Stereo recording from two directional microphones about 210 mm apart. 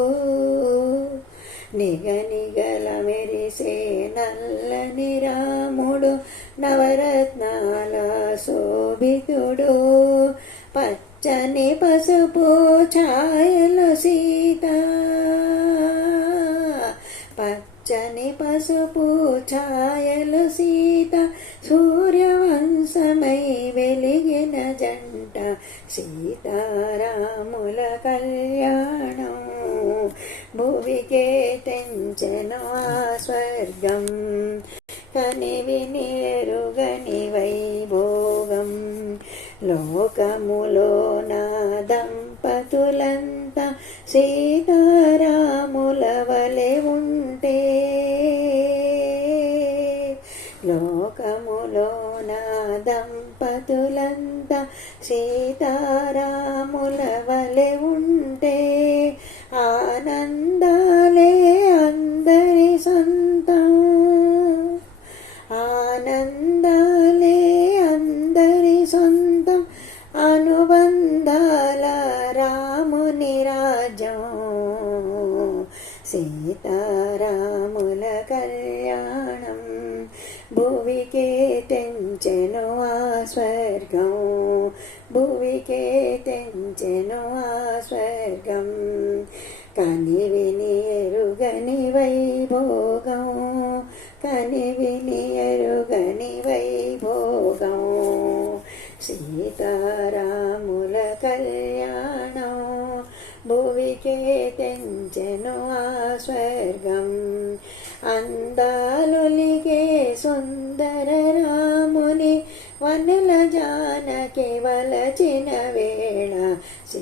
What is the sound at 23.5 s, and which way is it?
Music, 35° left (ahead or behind).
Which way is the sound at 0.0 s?
40° left (ahead or behind).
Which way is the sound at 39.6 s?
30° left (ahead or behind).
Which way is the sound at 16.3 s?
40° left (ahead or behind).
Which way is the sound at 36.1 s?
30° left (ahead or behind).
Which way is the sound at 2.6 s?
40° left (ahead or behind).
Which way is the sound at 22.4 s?
40° left (ahead or behind).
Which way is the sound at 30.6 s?
35° left (ahead or behind).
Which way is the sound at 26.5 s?
40° left (ahead or behind).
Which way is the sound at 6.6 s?
40° left (ahead or behind).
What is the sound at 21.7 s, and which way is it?
Female singing, 40° left (ahead or behind).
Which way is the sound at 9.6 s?
40° left (ahead or behind).